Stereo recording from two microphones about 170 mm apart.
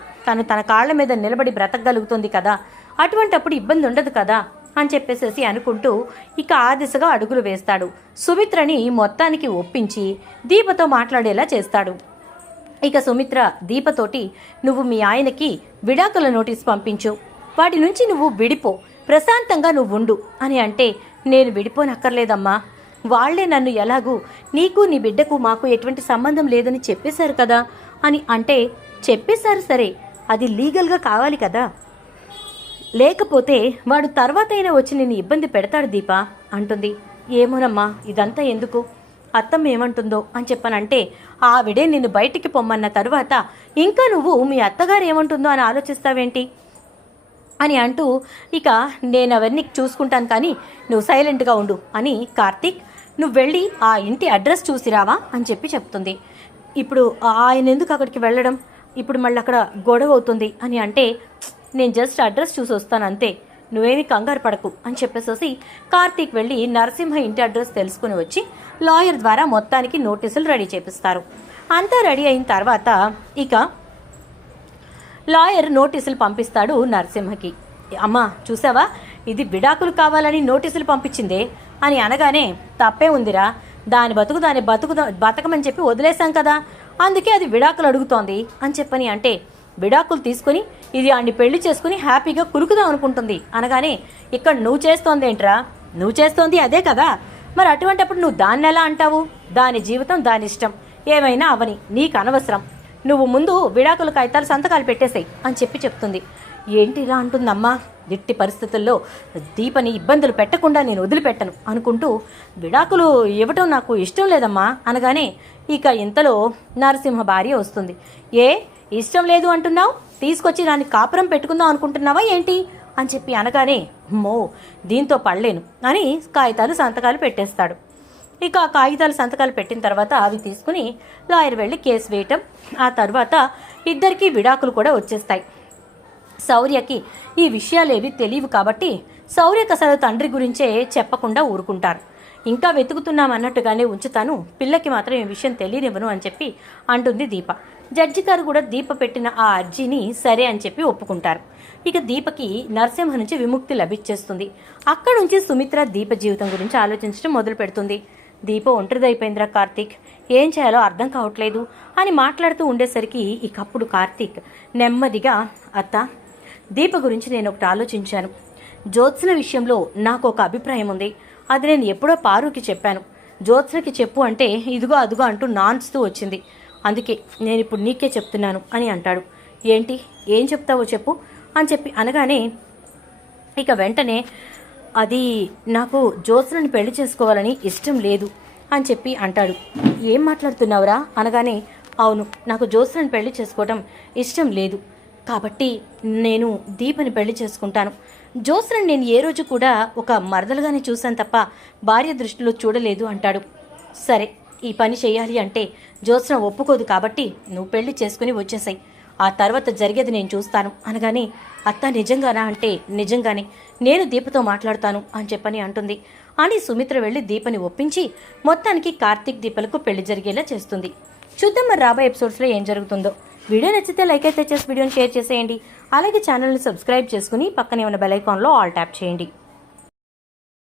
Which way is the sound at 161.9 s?
5° left (ahead or behind).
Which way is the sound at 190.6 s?
5° left (ahead or behind).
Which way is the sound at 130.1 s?
15° right (ahead or behind).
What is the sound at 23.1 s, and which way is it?
A woman's voice, centre (ahead or behind).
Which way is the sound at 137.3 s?
15° right (ahead or behind).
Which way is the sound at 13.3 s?
15° left (ahead or behind).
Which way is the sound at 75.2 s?
Centre (ahead or behind).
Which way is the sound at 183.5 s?
10° left (ahead or behind).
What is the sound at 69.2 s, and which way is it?
A woman's voice, 5° right (ahead or behind).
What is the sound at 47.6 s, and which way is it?
A woman's voice, centre (ahead or behind).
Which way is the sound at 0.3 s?
Centre (ahead or behind).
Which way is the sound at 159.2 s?
Centre (ahead or behind).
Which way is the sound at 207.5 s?
Centre (ahead or behind).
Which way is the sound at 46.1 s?
5° left (ahead or behind).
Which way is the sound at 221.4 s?
20° left (ahead or behind).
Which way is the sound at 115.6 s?
Centre (ahead or behind).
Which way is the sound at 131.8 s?
Centre (ahead or behind).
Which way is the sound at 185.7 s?
10° left (ahead or behind).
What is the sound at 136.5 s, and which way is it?
A woman's voice, centre (ahead or behind).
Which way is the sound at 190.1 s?
20° left (ahead or behind).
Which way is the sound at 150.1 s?
Centre (ahead or behind).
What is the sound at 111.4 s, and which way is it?
A woman's voice, 5° right (ahead or behind).